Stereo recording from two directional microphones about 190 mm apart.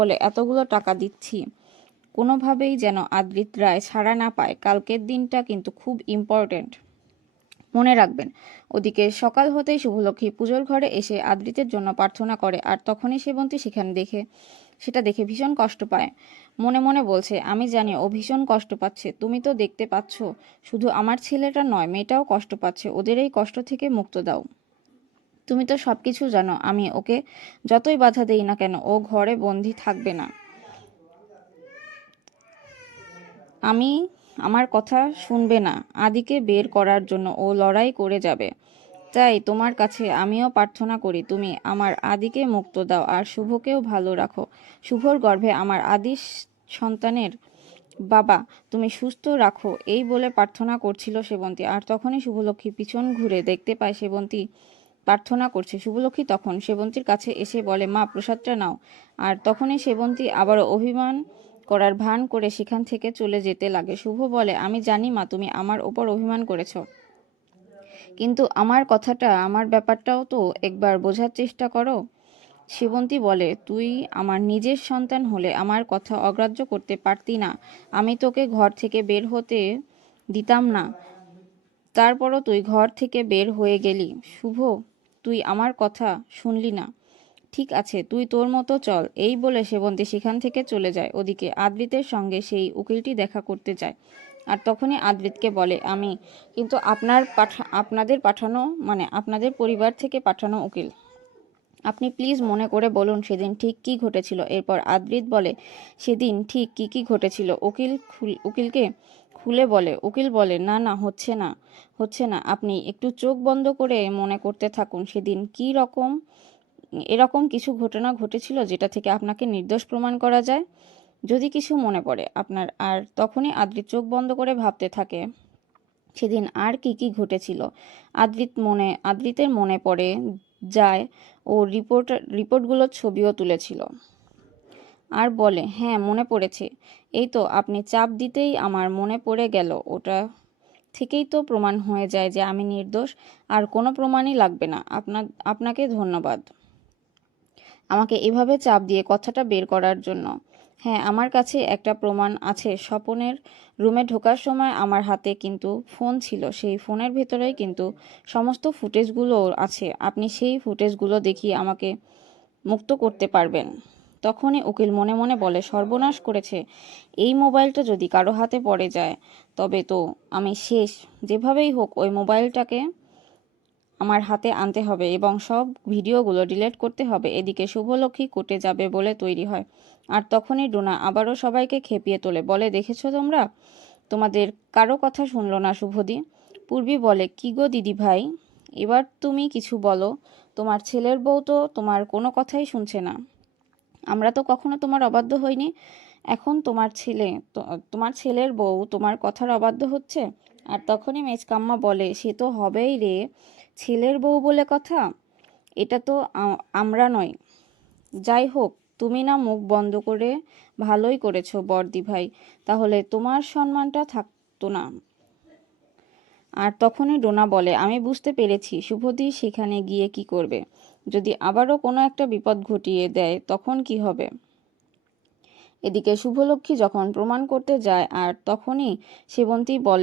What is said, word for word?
বলে এতগুলো টাকা দিচ্ছি, কোনোভাবেই যেন আদ্রিত রায় ছাড়া না পায়। কালকের দিনটা কিন্তু খুব ইম্পর্টেন্ট, মনে রাখবেন। ওদিকে সকাল হতেই শুভলক্ষ্মী পুজোর ঘরে এসে আদ্রিতের জন্য প্রার্থনা করে, আর তখনই সেবন্তী সেখানে দেখে সেটা দেখে ভীষণ কষ্ট পায়। মনে মনে বলছে, আমি জানি ও ভীষণ কষ্ট পাচ্ছে, তুমি তো দেখতে পাচ্ছ। শুধু আমার ছেলেটা নয়, মেয়েটাও কষ্ট পাচ্ছে, ওদের এই কষ্ট থেকে মুক্ত দাও। তুমি তো সব কিছু জানো, আমি ওকে যতই বাধা দেই না কেন ও ঘরে বন্দি থাকবে না। আমি আমার কথা শুনবে না, আদিকে বের করার জন্য ও লড়াই করে যাবে। তাই তোমার কাছে আমিও প্রার্থনা করি, তুমি আমার আদিকে মুক্ত দাও আর শুভকেও ভালো রাখো। শুভর গর্ভে আমার আদি সন্তানের বাবা তুমি সুস্থ রাখো, এই বলে প্রার্থনা করছিল সেবন্তী। আর তখনই শুভলক্ষ্মী পিছন ঘুরে দেখতে পায় সেবন্তী প্রার্থনা করছে। শুভলক্ষ্মী তখন সেবন্তীর কাছে এসে বলে, মা প্রসাদটা নাও। আর তখনই সেবন্তী আবারও অভিমান করার ভান করে সেখান থেকে চলে যেতে লাগে। শুভ বলে, আমি জানি মা তুমি আমার ওপর অভিমান করেছ, কিন্তু আমার কথাটা আমার ব্যাপারটাও তো একবার বোঝার চেষ্টা করো। সেবন্তী বলে, তুই আমার নিজের সন্তান হলে আমার কথা অগ্রাহ্য করতে পারতি না, আমি তোকে ঘর থেকে বের হতে দিতাম না, তারপরও তুই ঘর থেকে বের হয়ে গেলি। শুভ, তুই আমার কথা শুনলি না। ঠিক আছে, তুই তোর মতো চল। এই বলে সেবন্তী সেখান থেকে চলে যায়। ওদিকে আদ্রিতের সঙ্গে সেই উকিলটি দেখা করতে যায়, আর তখনই আদ্রিতকে বলে, আমি কিন্তু আপনার পাঠা আপনাদের পাঠানো মানে আপনাদের পরিবার থেকে পাঠানো উকিল, আপনি প্লিজ মনে করে বলুন সেদিন ঠিক কি ঘটেছিল। এরপর আদ্রিত বলে, সেদিন ঠিক কি কি ঘটেছিল। উকিল উকিলকে খুলে বলে। উকিল বলে, না না হচ্ছে না হচ্ছে না আপনি একটু চোখ বন্ধ করে মনে করতে থাকুন, সেদিন কি রকম এরকম কিছু ঘটনা ঘটেছিল যেটা থেকে আপনাকে নির্দোষ প্রমাণ করা যায়, যদি কিছু মনে পড়ে আপনার। আর তখনই আদ্রিত চোখ বন্ধ করে ভাবতে থাকে সেদিন আর কি কি ঘটেছিল। আদ্রিত মনে আদ্রিতের মনে পড়ে যায় ও রিপোর্ট রিপোর্টগুলোর ছবিও তুলেছিল, আর বলে, হ্যাঁ মনে পড়েছে, এই তো আপনি চাপ দিতেই আমার মনে পড়ে গেল। ওটা থেকেই তো প্রমাণ হয়ে যায় যে আমি নির্দোষ, আর কোনো প্রমাণই লাগবে না। আপনার আপনাকে ধন্যবাদ আমাকে এভাবে চাপ দিয়ে কথাটা বের করার জন্য। হ্যাঁ, আমার কাছে একটা প্রমাণ আছে। স্বপনের রুমে ঢোকার সময় আমার হাতে কিন্তু ফোন ছিল, সেই ফোনের ভেতরেই কিন্তু সমস্ত ফুটেজগুলো আছে। আপনি সেই ফুটেজগুলো দেখিয়ে আমাকে মুক্ত করতে পারবেন। তখনই উকিল মনে মনে বলে, সর্বনাশ করেছে, এই মোবাইলটা যদি কারো হাতে পড়ে যায় তবে তো আমি শেষ। যেভাবেই হোক ওই মোবাইলটাকে আমার হাতে আনতে হবে এবং সব ভিডিওগুলো ডিলিট করতে হবে। এদিকে শুভলক্ষ্মী কোর্টে যাবে বলে তৈরি হয়, আর তখনই ডোনা আবারও সবাইকে খেপিয়ে তোলে, বলে, দেখেছো তোমরা, তোমাদের কারো কথা শুনলো না শুভদি। পূর্বী বলে, কি গো দিদি ভাই, এবার তুমি কিছু বলো, তোমার ছেলের বউ তো তোমার কোনো কথাই শুনছে না। আমরা তো কখনো তোমার অবাধ্য হইনি, এখন তোমার ছেলে তোমার ছেলের বউ তোমার কথার অবাধ্য হচ্ছে। আর তখনই মেজকাম্মা বলে, সে তো হবেই রে, ছেলের বউ বলে কথা, এটা তো আমরা নয়। যাই হোক, তুমি না মুখ বন্ধ করে ভালোই করেছো বর্দি ভাই, তাহলে তোমার সম্মানটা থাকতো না। আর তখনই ডোনা বলে, আমি বুঝতে পেরেছি শুভদি সেখানে গিয়ে কি করবে, যদি আবারও কোনো একটা বিপদ ঘটিয়ে দেয় তখন কি হবে। এদিকে শুভলক্ষ্মী যখন প্রমাণ করতে যায়, আর তখনই সেবন্তী বলে,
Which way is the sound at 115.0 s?
35° right (ahead or behind).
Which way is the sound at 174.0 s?
35° right (ahead or behind).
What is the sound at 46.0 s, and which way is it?
Speech, 40° right (ahead or behind).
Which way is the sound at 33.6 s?
45° right (ahead or behind).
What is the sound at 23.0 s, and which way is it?
Speech, 40° right (ahead or behind).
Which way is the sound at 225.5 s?
30° right (ahead or behind).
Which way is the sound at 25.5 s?
40° right (ahead or behind).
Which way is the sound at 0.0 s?
35° right (ahead or behind).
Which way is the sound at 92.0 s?
40° right (ahead or behind).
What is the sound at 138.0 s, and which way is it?
Speech, 30° right (ahead or behind).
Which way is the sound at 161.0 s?
30° right (ahead or behind).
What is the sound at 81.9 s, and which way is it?
Speech, 45° right (ahead or behind).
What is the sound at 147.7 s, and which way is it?
Speech, 30° right (ahead or behind).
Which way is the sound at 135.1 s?
30° right (ahead or behind).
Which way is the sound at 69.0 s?
45° right (ahead or behind).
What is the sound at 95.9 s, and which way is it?
Speech, 30° right (ahead or behind).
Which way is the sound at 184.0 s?
35° right (ahead or behind).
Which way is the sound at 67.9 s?
45° right (ahead or behind).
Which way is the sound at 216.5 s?
40° right (ahead or behind).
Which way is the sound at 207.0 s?
40° right (ahead or behind).